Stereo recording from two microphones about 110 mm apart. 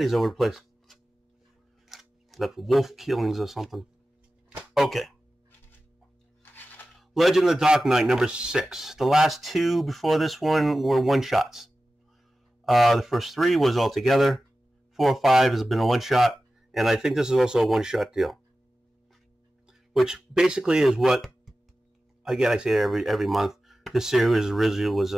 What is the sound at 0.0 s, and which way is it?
A man's voice, centre (ahead or behind).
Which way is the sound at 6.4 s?
15° left (ahead or behind).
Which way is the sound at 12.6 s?
Centre (ahead or behind).